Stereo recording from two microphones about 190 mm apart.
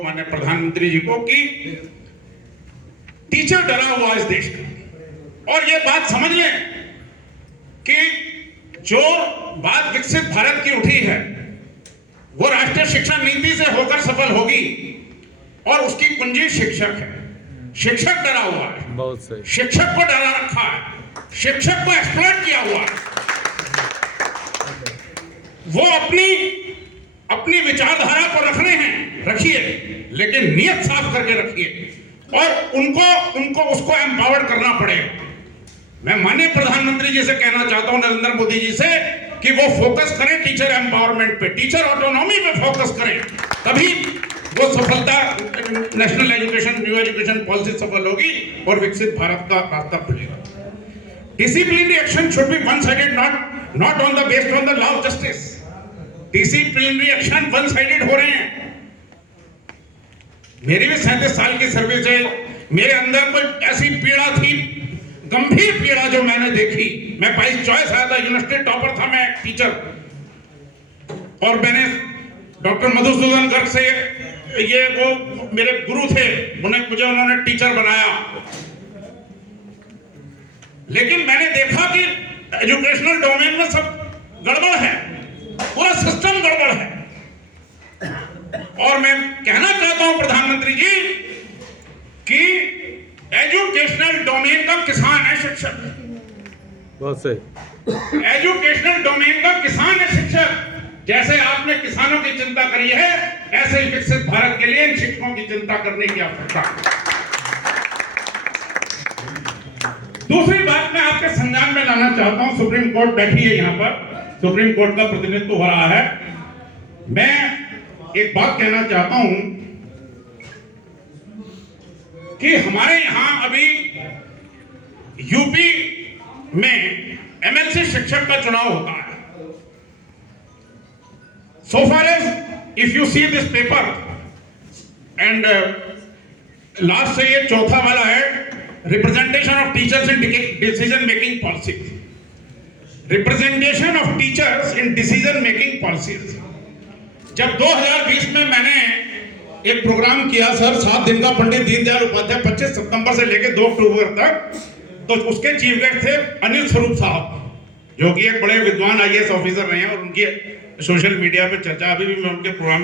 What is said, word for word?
माननीय प्रधानमंत्री जी को कि टीचर डरा हुआ इस देश का। और ये बात समझ लें कि जो बात विकसित भारत की उठी है वो राष्ट्रीय शिक्षा नीति से होकर सफल होगी और उसकी कुंजी शिक्षक है। शिक्षक डरा हुआ है, बहुत सही। शिक्षक को डरा रखा है, शिक्षक को एक्सप्लॉइट किया हुआ है। वो अपनी अपनी विचारधारा को रख रहे हैं, रखिए, लेकिन नियत साफ करके रखिए और उनको उनको उसको एम्पावर करना पड़ेगा। मैं माननीय प्रधानमंत्री जी से कहना चाहता हूं, नरेंद्र मोदी जी से, कि वो फोकस करें टीचर एम्पावरमेंट पे, टीचर ऑटोनॉमी पे फोकस करें, तभी वो सफलता national education new education policy सफल होगी और विकसित भारत का रास्ता खुलेगा। Disciplinary action should be one sided, not not on the based on the law of justice. Disciplinary action one sided हो रहे हैं। मेरी भी सैंतीस साल की सर्विस है, मेरे अंदर कोई ऐसी पीड़ा थी, गंभीर पीड़ा जो मैंने देखी। मैं बाईस चॉइस आया था, यूनिवर्सिटी टॉपर था मैं, टीचर, और मैंने डॉक्टर मधुसूदन गर्ग से, ये वो मेरे गुरु थे, उन्हें मुझे उन्होंने टीचर बनाया। लेकिन मैंने देखा कि एजुकेशनल डोमेन में सब गड़बड़ है, पूरा सिस्टम गड़बड़ है। और मैं कहना चाहता हूं प्रधानमंत्री जी कि एजुकेशनल डोमेन का किसान है शिक्षक, बहुत सही। एजुकेशनल डोमेन का किसान है शिक्षक। जैसे आपने किसानों की चिंता करी है, ऐसे ही विकसित भारत के लिए इन शिक्षकों की चिंता करने की आवश्यकता है। दूसरी बात मैं आपके संज्ञान में लाना चाहता हूं, सुप्रीम कोर्ट बैठी है यहाँ पर, सुप्रीम कोर्ट का प्रतिनिधित्व हो रहा है। मैं एक बात कहना चाहता हूं कि हमारे यहां अभी यूपी में एमएलसी शिक्षक का चुनाव होता है। So far as if you see this paper and last uh, से ये चौथा वाला है, representation of teachers in decision making policy, representation of teachers in decision making policies. जब दो हज़ार बीस में मैंने एक प्रोग्राम किया सर, सात दिन का, पंडित दीनदयाल उपाध्याय, पच्चीस सितंबर से लेकर दो अक्टूबर तक, तो उसके चीफ गेस्ट थे अनिल स्वरूप साहब, जो कि एक बड़े विद्वान आईएएस ऑफिसर रहे हैं और उनकी सोशल मीडिया पे चर्चा, अभी भी मैं उनके प्रोग्राम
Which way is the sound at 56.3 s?
50° right (ahead or behind).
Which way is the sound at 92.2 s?
50° right (ahead or behind).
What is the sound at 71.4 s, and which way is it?
A man's voice, 50° right (ahead or behind).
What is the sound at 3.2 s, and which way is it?
A man's voice, 50° right (ahead or behind).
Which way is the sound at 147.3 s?
55° right (ahead or behind).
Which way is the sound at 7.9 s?
50° right (ahead or behind).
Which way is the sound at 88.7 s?
50° right (ahead or behind).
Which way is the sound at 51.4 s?
50° right (ahead or behind).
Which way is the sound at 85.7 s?
50° right (ahead or behind).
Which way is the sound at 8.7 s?
50° right (ahead or behind).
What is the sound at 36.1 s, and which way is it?
A man's voice, 50° right (ahead or behind).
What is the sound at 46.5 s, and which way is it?
A man's voice, 50° right (ahead or behind).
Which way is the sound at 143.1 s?
45° right (ahead or behind).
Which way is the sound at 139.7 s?
50° right (ahead or behind).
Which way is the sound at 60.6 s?
50° right (ahead or behind).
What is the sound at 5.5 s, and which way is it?
A man's voice, 50° right (ahead or behind).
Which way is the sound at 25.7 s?
50° right (ahead or behind).